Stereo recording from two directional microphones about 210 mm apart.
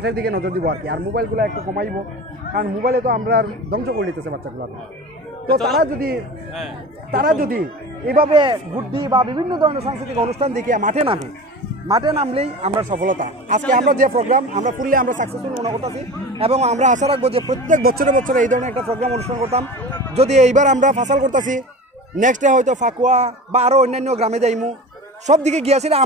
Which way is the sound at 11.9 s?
20° right (ahead or behind).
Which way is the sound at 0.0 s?
50° right (ahead or behind).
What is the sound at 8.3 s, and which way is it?
Speech, 25° right (ahead or behind).